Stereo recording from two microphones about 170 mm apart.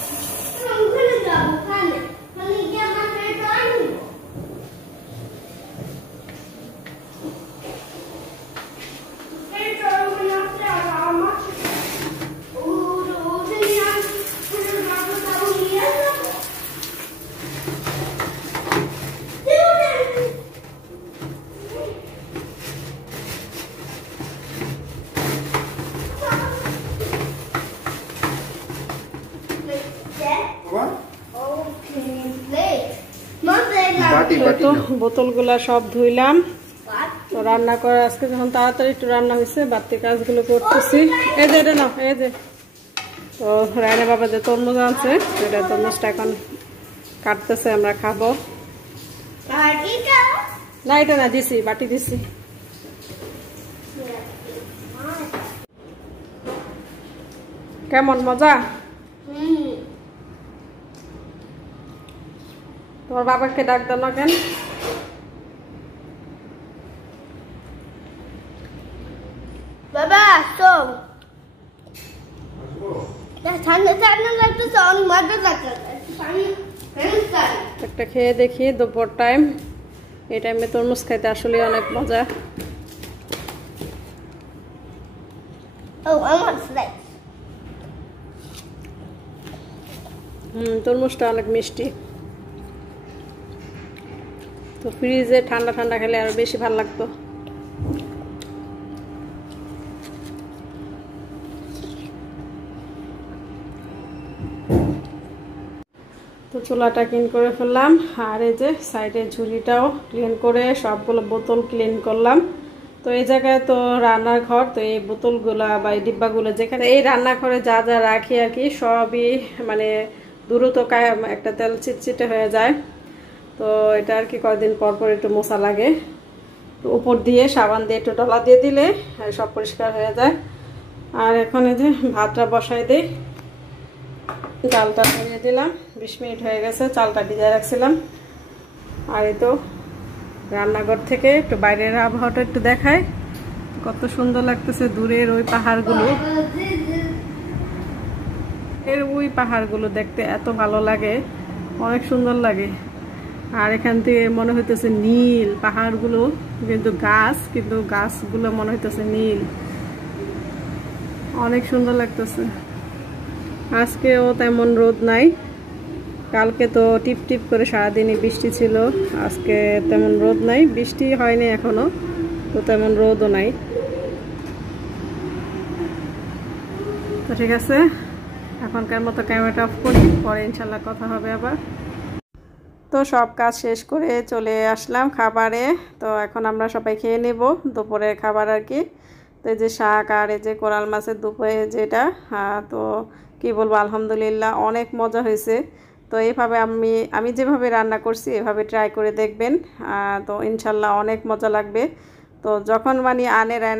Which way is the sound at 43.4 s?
20° right (ahead or behind).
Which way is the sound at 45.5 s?
5° right (ahead or behind).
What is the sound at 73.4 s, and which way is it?
A woman's voice, 25° right (ahead or behind).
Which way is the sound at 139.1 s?
15° right (ahead or behind).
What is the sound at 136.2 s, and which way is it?
Speech, 5° right (ahead or behind).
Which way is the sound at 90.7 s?
Centre (ahead or behind).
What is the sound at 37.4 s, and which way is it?
A woman's voice, 15° right (ahead or behind).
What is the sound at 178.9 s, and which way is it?
Speech, 10° right (ahead or behind).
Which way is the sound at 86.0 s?
5° right (ahead or behind).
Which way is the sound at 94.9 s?
Centre (ahead or behind).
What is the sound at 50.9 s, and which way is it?
A woman's voice, 30° right (ahead or behind).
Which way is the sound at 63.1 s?
5° right (ahead or behind).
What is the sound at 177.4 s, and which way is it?
Speech, 15° right (ahead or behind).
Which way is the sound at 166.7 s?
15° right (ahead or behind).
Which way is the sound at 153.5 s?
10° right (ahead or behind).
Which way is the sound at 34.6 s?
10° right (ahead or behind).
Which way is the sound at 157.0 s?
10° right (ahead or behind).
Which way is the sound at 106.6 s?
5° left (ahead or behind).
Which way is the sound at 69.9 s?
10° right (ahead or behind).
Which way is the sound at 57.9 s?
5° right (ahead or behind).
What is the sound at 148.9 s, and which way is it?
Speech, 10° right (ahead or behind).